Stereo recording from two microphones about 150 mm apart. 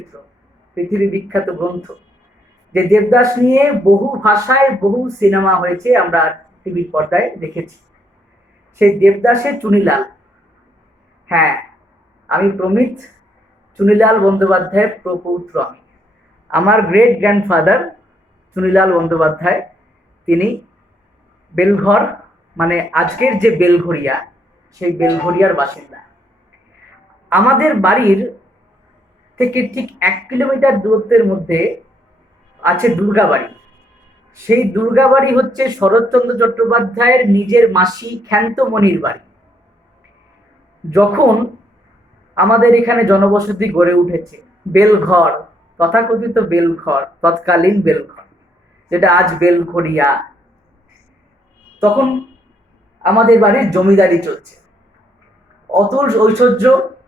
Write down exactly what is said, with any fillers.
পৃথিবী বিখ্যাত গ্রন্থ, যে দেবদাস নিয়ে বহু ভাষায় বহু সিনেমা হয়েছে, আমরা টিভির পর্দায় দেখেছি। সেই দেবদাসের চুনিলাল, হ্যাঁ আমি প্রমিত, চুনিলাল বন্দ্যোপাধ্যায়ের প্রপৌত্র। আমি আমার গ্রেট গ্র্যান্ডফাদার চুনিলাল বন্দ্যোপাধ্যায়, তিনি বেলঘর মানে আজকের যে বেলঘরিয়া, সেই বেলঘরিয়ার বাসিন্দা। আমাদের বাড়ির থেকে ঠিক এক কিলোমিটার দূরত্বের মধ্যে আছে দুর্গাবাড়ি। সেই দুর্গাবাড়ি হচ্ছে শরৎচন্দ্র চট্টোপাধ্যায়ের নিজের মাসি ক্ষান্তমণির বাড়ি। যখন আমাদের এখানে জনবসতি গড়ে উঠেছে, বেলঘর, তথাকথিত বেলঘর, তৎকালীন বেলঘর যেটা আজ বেলঘরিয়া, তখন আমাদের বাড়ির জমিদারি চলছে। অতুল ঐশ্বর্য,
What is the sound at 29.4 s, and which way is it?
A man's voice, 20° right (ahead or behind).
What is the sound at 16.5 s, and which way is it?
A man's voice, 10° right (ahead or behind).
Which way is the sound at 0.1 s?
10° right (ahead or behind).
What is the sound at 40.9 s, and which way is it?
Speech, 20° right (ahead or behind).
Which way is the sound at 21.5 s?
10° right (ahead or behind).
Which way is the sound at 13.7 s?
15° right (ahead or behind).